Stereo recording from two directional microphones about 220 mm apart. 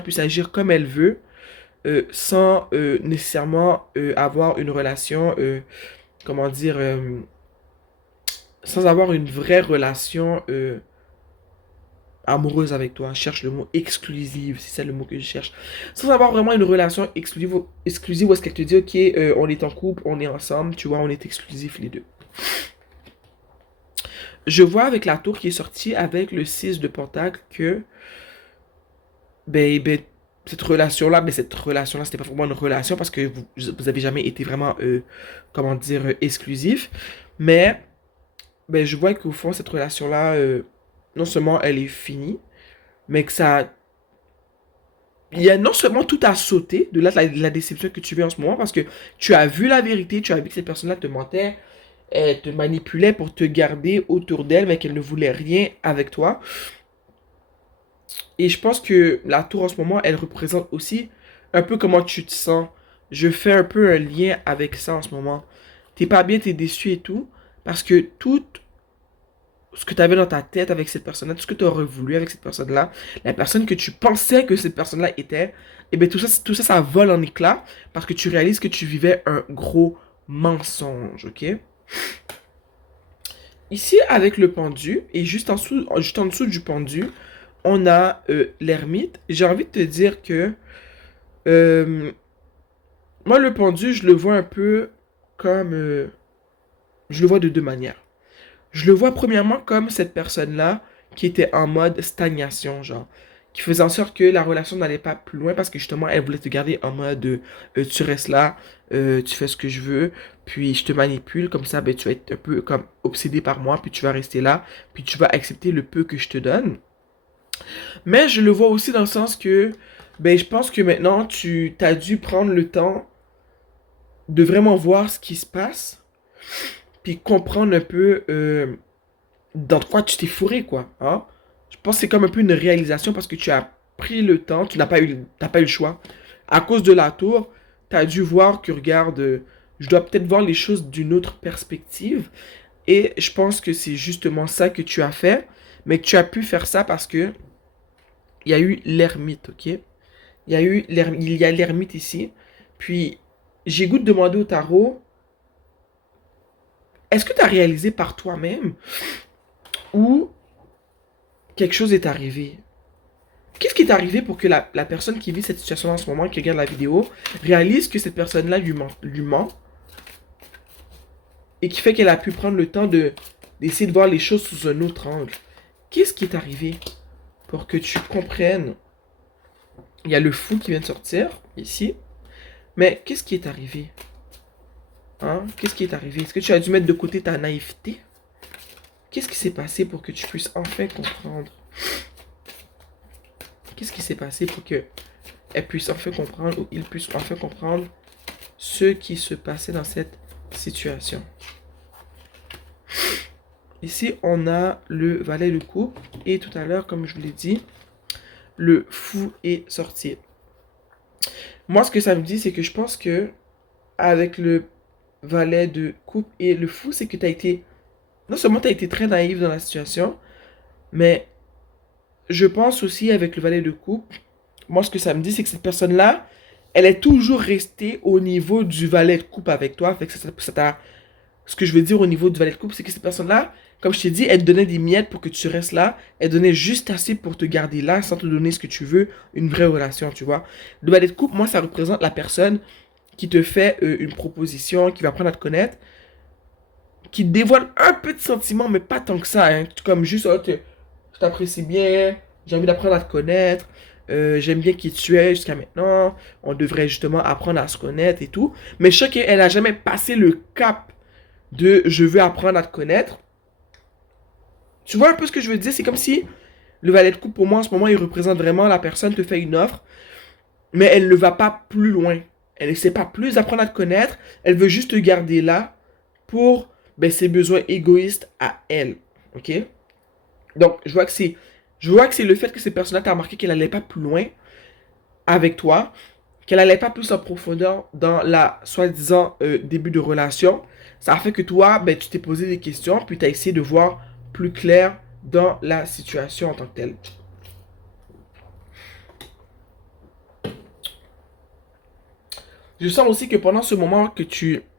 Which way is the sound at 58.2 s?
40° left (ahead or behind).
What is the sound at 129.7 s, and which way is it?
Speech, 40° left (ahead or behind).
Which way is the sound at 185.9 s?
45° left (ahead or behind).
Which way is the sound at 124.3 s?
40° left (ahead or behind).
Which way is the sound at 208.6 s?
45° left (ahead or behind).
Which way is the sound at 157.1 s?
45° left (ahead or behind).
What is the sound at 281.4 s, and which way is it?
Speech, 40° left (ahead or behind).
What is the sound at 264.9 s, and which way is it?
Speech, 45° left (ahead or behind).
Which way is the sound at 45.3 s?
40° left (ahead or behind).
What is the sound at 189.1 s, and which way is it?
Speech, 45° left (ahead or behind).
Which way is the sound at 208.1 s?
45° left (ahead or behind).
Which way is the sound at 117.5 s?
45° left (ahead or behind).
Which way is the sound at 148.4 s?
50° left (ahead or behind).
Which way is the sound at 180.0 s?
45° left (ahead or behind).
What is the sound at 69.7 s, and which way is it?
Speech, 45° left (ahead or behind).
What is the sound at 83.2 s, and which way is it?
Speech, 50° left (ahead or behind).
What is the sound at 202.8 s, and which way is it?
Sneeze, 45° left (ahead or behind).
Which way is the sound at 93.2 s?
45° left (ahead or behind).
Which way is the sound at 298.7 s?
50° left (ahead or behind).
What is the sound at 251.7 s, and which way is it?
Speech, 45° left (ahead or behind).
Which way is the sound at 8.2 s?
40° left (ahead or behind).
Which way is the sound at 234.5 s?
35° left (ahead or behind).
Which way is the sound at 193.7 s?
45° left (ahead or behind).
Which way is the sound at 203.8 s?
40° left (ahead or behind).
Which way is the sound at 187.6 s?
45° left (ahead or behind).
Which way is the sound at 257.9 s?
40° left (ahead or behind).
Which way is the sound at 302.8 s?
50° left (ahead or behind).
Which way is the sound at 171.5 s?
45° left (ahead or behind).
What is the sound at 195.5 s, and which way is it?
Speech, 45° left (ahead or behind).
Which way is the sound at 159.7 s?
45° left (ahead or behind).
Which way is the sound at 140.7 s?
45° left (ahead or behind).